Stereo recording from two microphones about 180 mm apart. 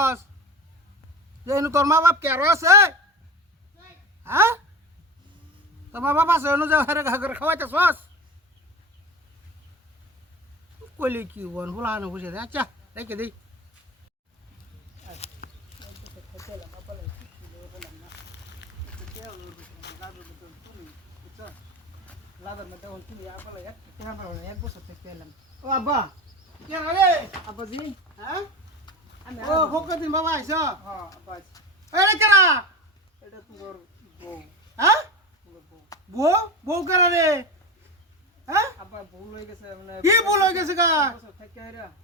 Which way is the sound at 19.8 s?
70° left (ahead or behind).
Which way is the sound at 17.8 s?
5° left (ahead or behind).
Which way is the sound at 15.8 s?
25° left (ahead or behind).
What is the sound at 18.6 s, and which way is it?
Boat, 75° left (ahead or behind).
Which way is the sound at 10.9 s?
10° right (ahead or behind).